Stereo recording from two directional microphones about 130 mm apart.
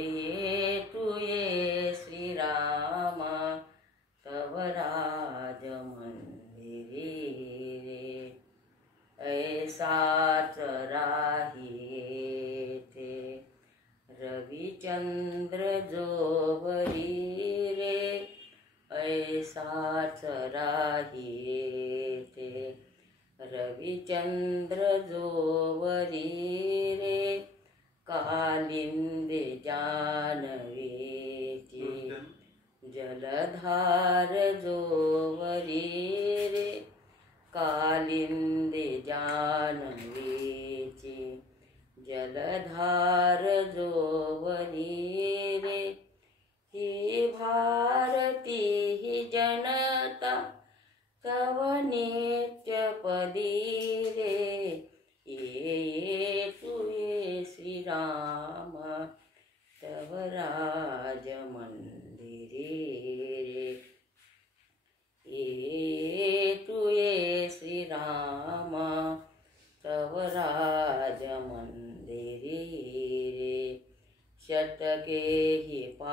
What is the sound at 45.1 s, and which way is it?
Mantra, 25° right (ahead or behind).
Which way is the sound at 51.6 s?
25° right (ahead or behind).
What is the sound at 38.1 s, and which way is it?
Mantra, 30° right (ahead or behind).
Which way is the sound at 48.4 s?
30° right (ahead or behind).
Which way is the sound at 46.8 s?
25° right (ahead or behind).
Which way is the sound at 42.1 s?
30° right (ahead or behind).